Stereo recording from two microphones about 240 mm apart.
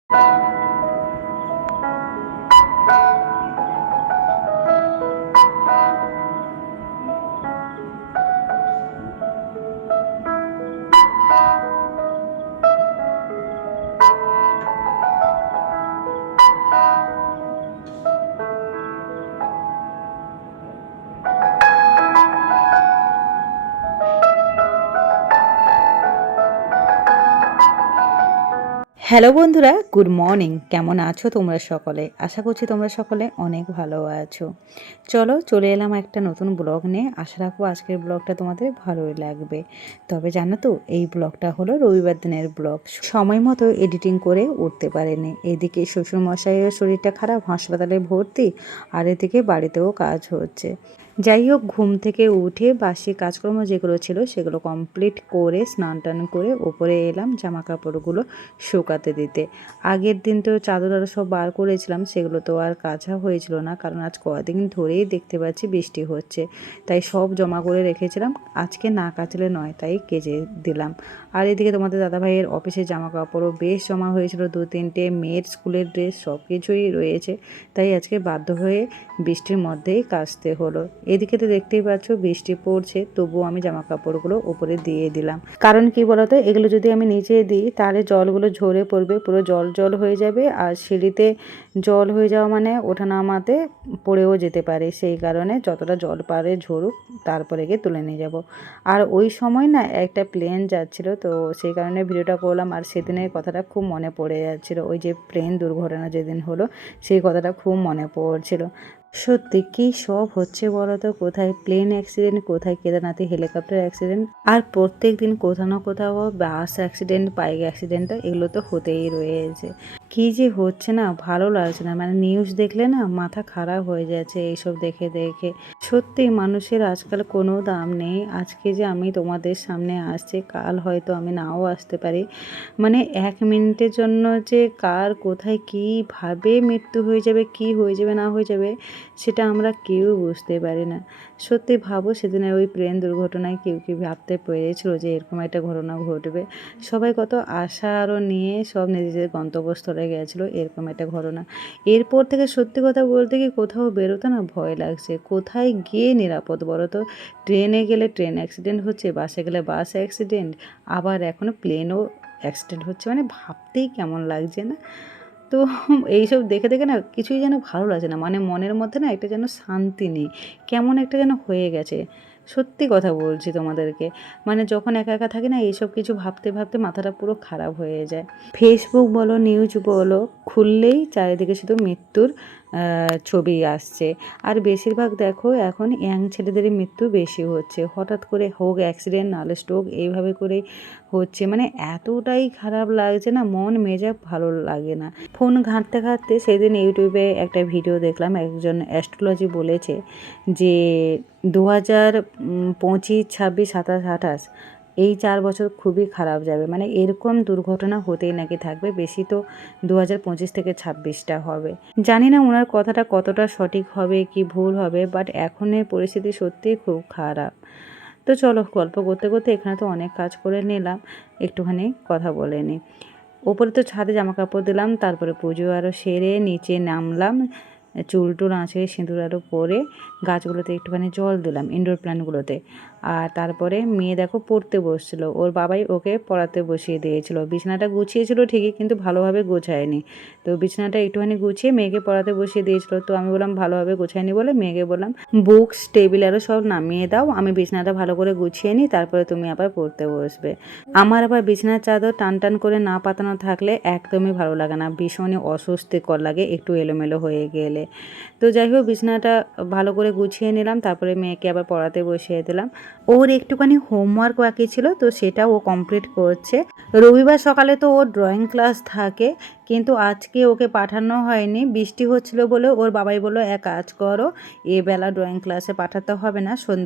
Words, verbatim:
Hello বন্ধুরা, good morning. কেমন আছো তোমরা সকলে? আশা করছি তোমরা সকলে অনেক ভালো আছো। চলো চলে এলাম একটা নতুন ব্লগ নিয়ে। আশা রাখবো আজকের ব্লগটা তোমাদের ভালোই লাগবে। তবে জানো তো, এই ব্লগটা হলো রবিবার দিনের ব্লগ। সময় মতো এডিটিং করে উঠতে পারেনি। এদিকে শ্বশুরমশাইয়ের শরীরটা খারাপ, হাসপাতালে ভর্তি, আর এদিকে বাড়িতেও কাজ হচ্ছে। যাই হোক, ঘুম থেকে উঠে বাসি কাজকর্ম যেগুলো ছিল সেগুলো কমপ্লিট করে স্নান টান করে ওপরে এলাম জামা কাপড়গুলো শুকাতে দিতে। আগের দিন তো চাদর আরও সব বার করেছিলাম, সেগুলো তো আর কাচা হয়েছিল না, কারণ আজ কদিন ধরেই দেখতে পাচ্ছি বৃষ্টি হচ্ছে, তাই সব জমা করে রেখেছিলাম। আজকে না কাচলে নয়, তাই কেচে দিলাম। আর এদিকে তোমাদের দাদাভাইয়ের অফিসের জামা কাপড়ও বেশ জমা হয়েছিল, দু তিনটে মেয়ের স্কুলের ড্রেস সব কিছুই রয়েছে, তাই আজকে বাধ্য হয়ে বৃষ্টির মধ্যেই কাচতে হলো। এদিকে তো দেখতেই পাচ্ছ বৃষ্টি পড়ছে, তবুও আমি জামা কাপড়গুলো উপরে দিয়ে দিলাম। কারণ কি বলতো, এগুলো যদি আমি নিচে দিই তাহলে জলগুলো ঝরে পড়বে, পুরো জল জল হয়ে যাবে, আর সিঁড়িতে জল হয়ে যাওয়া মানে ওঠা নামাতে পড়েও যেতে পারে। সেই কারণে যতটা জল পারে ঝরুক, তারপরে গিয়ে তুলে নিয়ে যাব। আর ওই সময় না একটা প্লেন যাচ্ছিল, তো সেই কারণে ভিডিওটা করলাম। আর সেদিনের কথাটা খুব মনে পড়ে যাচ্ছিল, ওই যে প্লেন দুর্ঘটনা যেদিন হলো সেই কথাটা খুব মনে পড়ছিল। সত্যি কি সব হচ্ছে বলো তো, কোথায় প্লেন অ্যাক্সিডেন্ট, কোথায় কেদারনাথে হেলিকপ্টার অ্যাক্সিডেন্ট, আর প্রত্যেক দিন কোথাও না কোথাও বাস অ্যাক্সিডেন্ট, বাইক অ্যাক্সিডেন্ট, এগুলো তো হতেই রয়েছে। কি যে হচ্ছে না, ভালো লাগছে না। মানে নিউজ দেখলে না মাথা খারাপ হয়ে যাচ্ছে এইসব দেখে দেখে। সত্যি মানুষের আজকাল কোনো দাম নেই। আজকে যে আমি তোমাদের সামনে আসছি, কাল হয়তো আমি নাও আসতে পারি। মানে এক মিনিটের জন্য যে কার কোথায় কীভাবে মৃত্যু হয়ে যাবে, কি হয়ে যাবে না হয়ে যাবে, সেটা আমরা কেউ বুঝতে পারি না। সত্যি ভাবো, সেদিনের ওই প্লেন দুর্ঘটনায় কেউ কি ভাবতে পেরেছিল যে এরকম একটা ঘটনা ঘটবে? সবাই কত আশা আরও নিয়ে সব নিজেদের গন্তব্যস্থলে গেছিলো, এরকম একটা ঘটনা। এরপর থেকে সত্যি কথা বলতে কি কোথাও বেরোতে না ভয় লাগছে। কোথায় গিয়ে নিরাপদ বলো তো? ট্রেনে গেলে ট্রেন অ্যাক্সিডেন্ট হচ্ছে, বাসে গেলে বাস অ্যাক্সিডেন্ট, আবার এখনও প্লেনও অ্যাক্সিডেন্ট হচ্ছে। মানে ভাবতেই কেমন লাগছে না? তো এইসব দেখে দেখে না কিছুই যেন ভালো লাগছে না। মানে মনের মধ্যে না একটা যেন শান্তি নেই, কেমন একটা যেন হয়ে গেছে। সত্যি কথা বলছি তোমাদেরকে, মানে যখন একা একা থাকি না, এইসব কিছু ভাবতে ভাবতে মাথাটা পুরো খারাপ হয়ে যায়। ফেসবুক বলো, নিউজ বলো, খুললেই চারিদিকে শুধু মৃত্যুর ছবি আসছে। আর বেশিরভাগ দেখো এখন ইয়াং ছেলেদেরই মৃত্যু বেশি হচ্ছে। হঠাৎ করে হোক অ্যাক্সিডেন্ট, নাহলে স্ট্রোক, এইভাবে করে হচ্ছে। মানে এতটাই খারাপ লাগছে না, মন মেজাজ ভালো লাগে না। ফোন ঘাঁটতে ঘাঁটতে সেদিন ইউটিউবে একটা ভিডিও দেখলাম, একজন অ্যাস্ট্রোলজি বলেছে যে দু হাজার পঁচিশ ছাব্বিশ সাতাশ আঠাশ এই চার বছর খুবই খারাপ যাবে। মানে এরকম দুর্ঘটনা হতেই নাকি থাকবে, বেশি তো দু হাজার পঁচিশ থেকে ছাব্বিশটা হবে। জানি না ওনার কথাটা কতটা সঠিক হবে কি ভুল হবে, বাট এখনের পরিস্থিতি সত্যিই খুব খারাপ। তো চলো, গল্প করতে করতে এখানে তো অনেক কাজ করে নিলাম, একটুখানি কথা বলে নিই। ওপরে তো ছাদে জামা কাপড় দিলাম, তারপরে পুজো আরও সেরে নিচে নামলাম, চুল টুল আঁচড়ে সিঁদুর আরও পরে গাছগুলোতে একটুখানি জল দিলাম, ইনডোর প্ল্যান্টগুলোতে। আর তারপরে মেয়ে দেখো পড়তে বসছিল, ওর বাবাই ওকে পড়াতে বসিয়ে দিয়েছিল। বিছানাটা গুছিয়েছিল ঠিকই, কিন্তু ভালোভাবে গোছায়নি। তো বিছানাটা একটুখানি গুছিয়ে মেয়েকে পড়াতে বসিয়ে দিয়েছিল। তো আমি বললাম ভালোভাবে গোছায়নি বলে মেয়েকে বললাম বুকস টেবিল আরও সব নামিয়ে দাও, আমি বিছানাটা ভালো করে গুছিয়ে নিই, তারপরে তুমি আবার পড়তে বসবে। আমার আবার বিছানার চাদর টান টান করে না পাতানো থাকলে একদমই ভালো লাগে না, ভীষণই অস্বস্তিকর লাগে একটু এলোমেলো হয়ে গেলে। তো যাই হোক, বিছানাটা ভালো করে গুছিয়ে নিলাম, তারপরে মেয়েকে আবার পড়াতে বসিয়ে দিলাম। ওর একটুখানি হোমওয়ার্ক বাকি ছিল, তো সেটা ও কমপ্লিট করছে। রবিবার সকালে তো ওর ড্রয়িং ক্লাস থাকে, কিন্তু আজকে ওকে পাঠানো হয়নি, বৃষ্টি হচ্ছিল বলে ওর বাবাই বললো এক কাজ করো, এ বেলা ড্রয়িং ক্লাসে পাঠাতে হবে না, সন্ধ্যে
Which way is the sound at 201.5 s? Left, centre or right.
Centre.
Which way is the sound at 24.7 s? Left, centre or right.
Right.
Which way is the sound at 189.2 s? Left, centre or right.
Centre.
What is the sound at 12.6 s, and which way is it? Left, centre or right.
Music, right.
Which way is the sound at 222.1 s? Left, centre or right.
Centre.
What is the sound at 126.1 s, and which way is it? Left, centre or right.
Speech, centre.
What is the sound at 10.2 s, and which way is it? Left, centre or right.
Music, right.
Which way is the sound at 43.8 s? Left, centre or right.
Right.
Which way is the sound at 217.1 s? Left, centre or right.
Centre.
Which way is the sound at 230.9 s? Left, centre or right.
Centre.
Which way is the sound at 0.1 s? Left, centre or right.
Right.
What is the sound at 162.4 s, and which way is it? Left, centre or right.
Speech, centre.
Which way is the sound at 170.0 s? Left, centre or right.
Right.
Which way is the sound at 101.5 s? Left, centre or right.
Centre.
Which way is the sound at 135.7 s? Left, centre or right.
Right.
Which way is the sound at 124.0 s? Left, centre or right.
Right.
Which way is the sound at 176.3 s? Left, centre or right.
Centre.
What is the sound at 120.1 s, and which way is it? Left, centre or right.
Speech, centre.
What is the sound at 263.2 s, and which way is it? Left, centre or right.
Speech, centre.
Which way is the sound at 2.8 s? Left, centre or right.
Right.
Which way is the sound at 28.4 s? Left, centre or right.
Right.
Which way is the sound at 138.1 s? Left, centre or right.
Centre.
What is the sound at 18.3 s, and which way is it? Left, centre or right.
Music, right.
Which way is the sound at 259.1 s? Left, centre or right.
Centre.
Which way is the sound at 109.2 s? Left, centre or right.
Centre.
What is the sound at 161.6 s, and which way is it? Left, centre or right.
Speech, right.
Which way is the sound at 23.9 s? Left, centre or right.
Right.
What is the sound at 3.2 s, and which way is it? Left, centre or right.
Music, right.